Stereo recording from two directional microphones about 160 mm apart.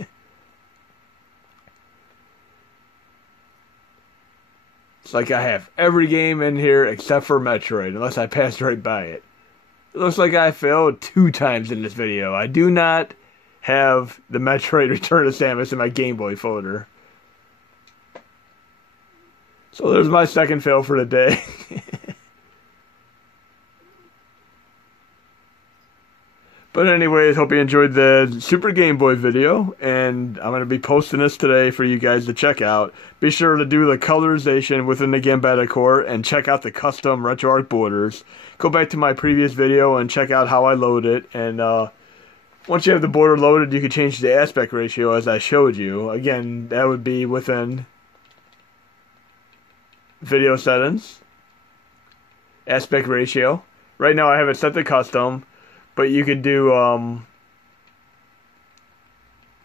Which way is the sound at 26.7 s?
25° left (ahead or behind).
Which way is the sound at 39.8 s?
30° left (ahead or behind).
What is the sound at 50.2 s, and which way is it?
Speech, 25° left (ahead or behind).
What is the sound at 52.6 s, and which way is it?
A man's voice, 20° left (ahead or behind).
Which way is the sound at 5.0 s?
25° left (ahead or behind).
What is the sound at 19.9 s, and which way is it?
Speech, 30° left (ahead or behind).